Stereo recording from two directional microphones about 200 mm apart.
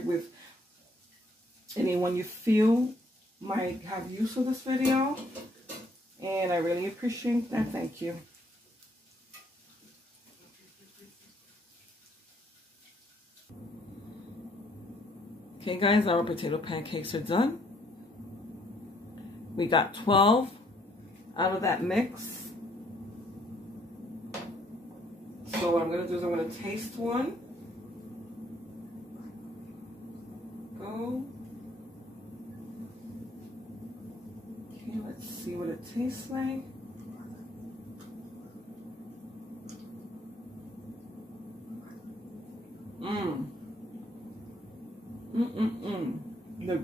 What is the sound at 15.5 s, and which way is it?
Speech, 25° left (ahead or behind).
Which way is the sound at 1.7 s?
15° right (ahead or behind).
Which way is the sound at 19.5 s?
25° left (ahead or behind).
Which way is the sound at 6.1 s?
15° right (ahead or behind).